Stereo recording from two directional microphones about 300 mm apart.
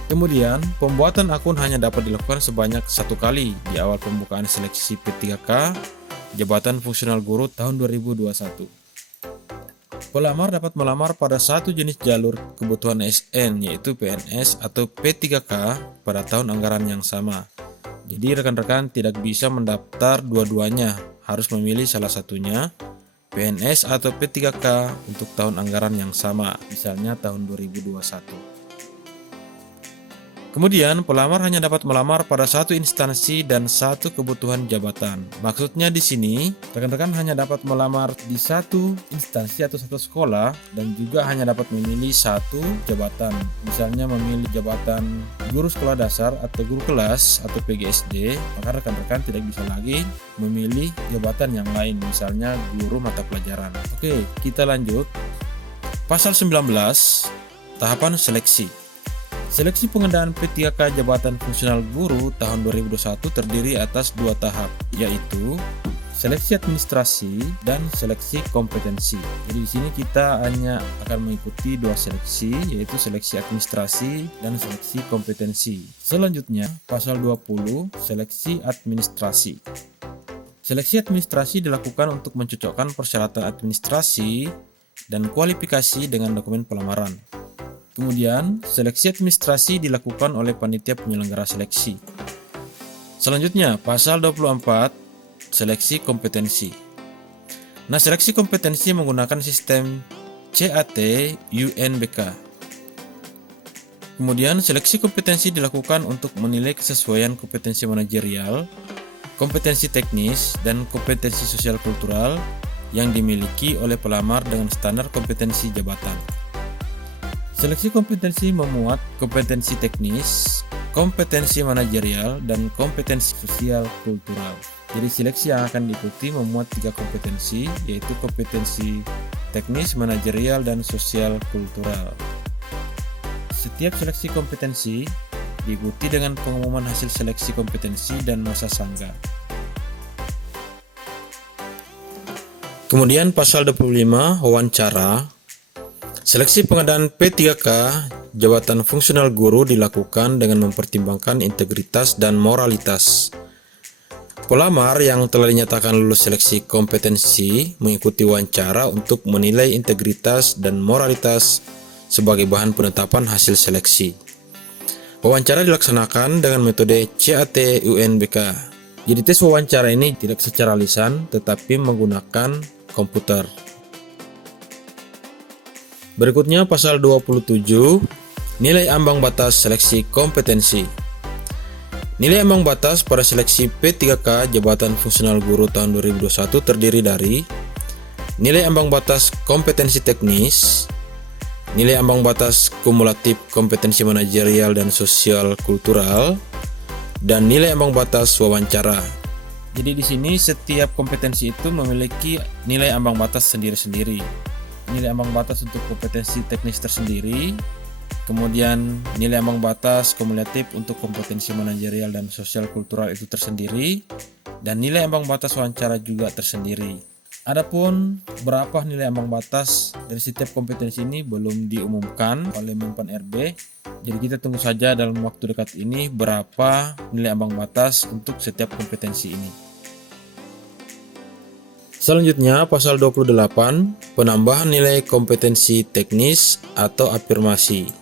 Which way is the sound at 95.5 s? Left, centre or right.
Right.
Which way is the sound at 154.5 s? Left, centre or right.
Right.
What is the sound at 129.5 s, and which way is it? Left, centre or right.
Speech, right.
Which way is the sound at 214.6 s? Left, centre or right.
Right.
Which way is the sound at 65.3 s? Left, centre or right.
Centre.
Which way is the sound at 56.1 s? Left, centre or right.
Right.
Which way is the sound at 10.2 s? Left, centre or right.
Right.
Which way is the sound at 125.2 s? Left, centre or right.
Right.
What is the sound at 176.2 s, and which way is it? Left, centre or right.
Speech, right.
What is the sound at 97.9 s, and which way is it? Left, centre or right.
Speech, right.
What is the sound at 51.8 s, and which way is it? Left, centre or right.
Speech, right.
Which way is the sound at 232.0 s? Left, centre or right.
Right.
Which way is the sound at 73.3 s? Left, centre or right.
Right.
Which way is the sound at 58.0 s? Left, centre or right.
Right.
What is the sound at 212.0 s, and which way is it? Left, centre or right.
Speech, right.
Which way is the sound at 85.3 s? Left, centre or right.
Right.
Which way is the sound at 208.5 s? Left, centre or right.
Right.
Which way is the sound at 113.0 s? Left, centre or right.
Right.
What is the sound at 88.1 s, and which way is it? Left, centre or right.
Speech, right.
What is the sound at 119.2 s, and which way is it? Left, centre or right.
Speech, right.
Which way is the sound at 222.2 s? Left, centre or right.
Right.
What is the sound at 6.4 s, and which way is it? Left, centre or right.
A man's voice, right.